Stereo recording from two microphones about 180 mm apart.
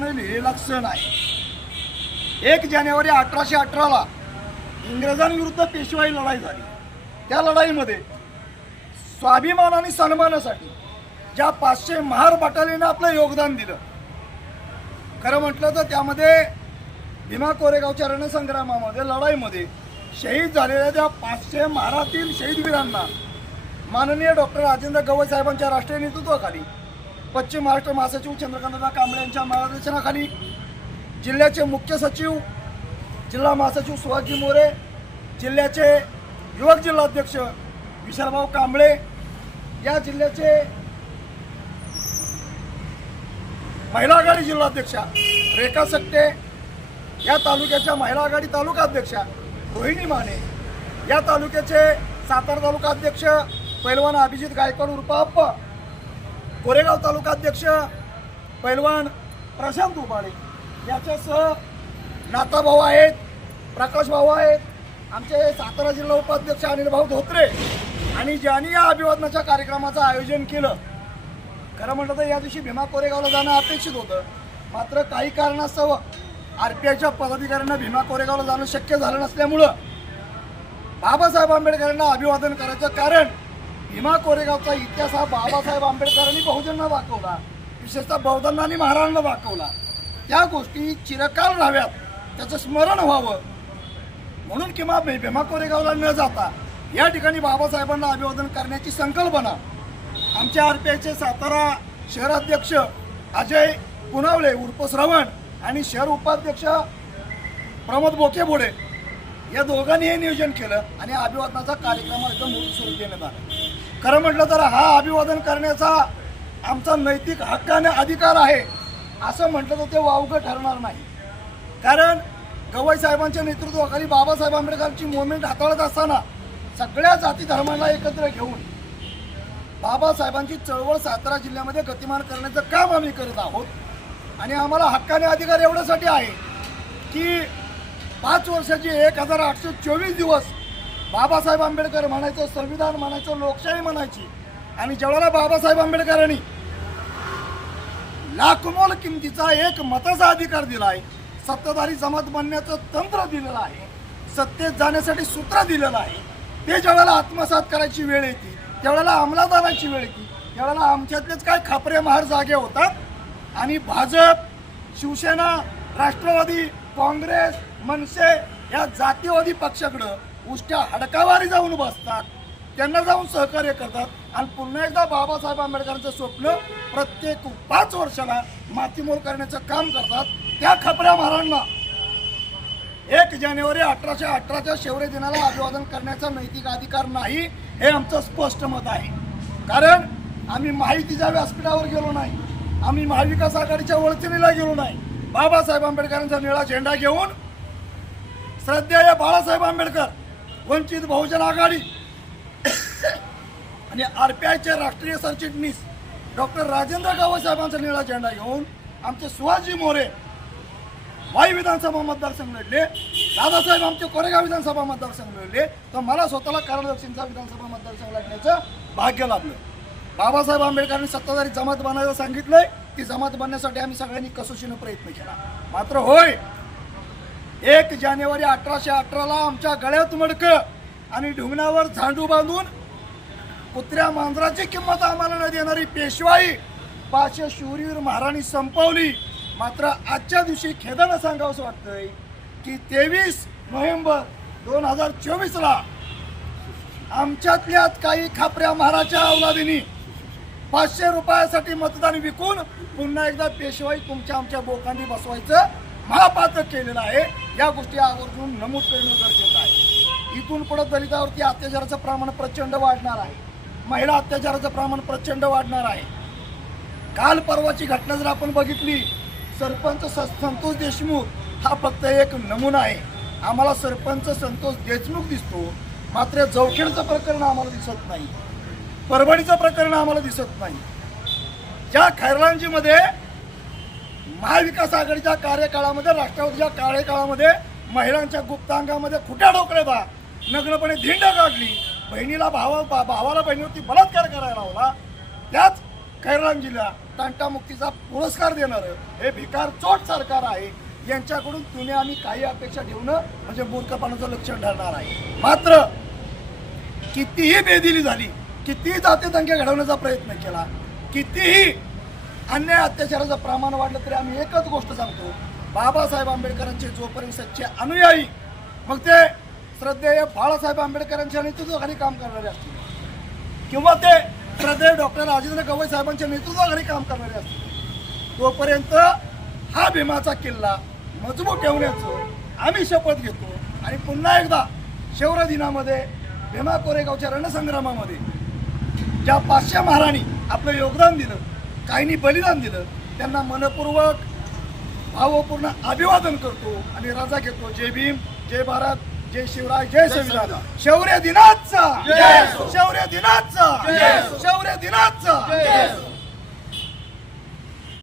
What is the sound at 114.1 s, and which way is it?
Speech, 5° left (ahead or behind).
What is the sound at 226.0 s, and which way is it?
A man's voice, 10° left (ahead or behind).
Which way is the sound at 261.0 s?
10° left (ahead or behind).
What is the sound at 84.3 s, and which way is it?
Speech, 10° left (ahead or behind).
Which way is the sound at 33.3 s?
10° left (ahead or behind).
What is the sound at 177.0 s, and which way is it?
A man's voice, 5° left (ahead or behind).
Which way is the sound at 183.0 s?
10° left (ahead or behind).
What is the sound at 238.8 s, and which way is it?
A man's voice, 5° left (ahead or behind).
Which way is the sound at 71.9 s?
10° left (ahead or behind).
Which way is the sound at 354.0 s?
5° right (ahead or behind).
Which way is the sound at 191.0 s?
10° left (ahead or behind).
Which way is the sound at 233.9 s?
10° left (ahead or behind).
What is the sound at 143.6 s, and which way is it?
Speech, 10° left (ahead or behind).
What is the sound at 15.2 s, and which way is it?
A man's voice, 5° left (ahead or behind).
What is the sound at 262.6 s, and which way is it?
A man's voice, 5° left (ahead or behind).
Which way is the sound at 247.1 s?
10° left (ahead or behind).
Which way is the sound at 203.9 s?
5° left (ahead or behind).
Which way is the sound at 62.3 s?
10° left (ahead or behind).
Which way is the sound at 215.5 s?
5° left (ahead or behind).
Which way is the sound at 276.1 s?
10° left (ahead or behind).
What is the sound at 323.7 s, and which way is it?
A man's voice, 5° left (ahead or behind).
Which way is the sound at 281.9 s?
5° left (ahead or behind).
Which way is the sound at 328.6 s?
5° left (ahead or behind).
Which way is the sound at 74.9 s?
5° left (ahead or behind).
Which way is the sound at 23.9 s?
5° left (ahead or behind).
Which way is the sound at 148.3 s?
10° left (ahead or behind).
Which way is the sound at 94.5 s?
10° left (ahead or behind).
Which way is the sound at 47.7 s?
Centre (ahead or behind).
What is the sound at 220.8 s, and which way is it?
A man's voice, 10° left (ahead or behind).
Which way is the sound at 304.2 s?
10° left (ahead or behind).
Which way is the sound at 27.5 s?
5° left (ahead or behind).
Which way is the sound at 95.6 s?
10° left (ahead or behind).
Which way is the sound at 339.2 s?
5° left (ahead or behind).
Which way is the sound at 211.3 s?
5° left (ahead or behind).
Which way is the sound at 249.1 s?
10° right (ahead or behind).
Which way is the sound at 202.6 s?
10° left (ahead or behind).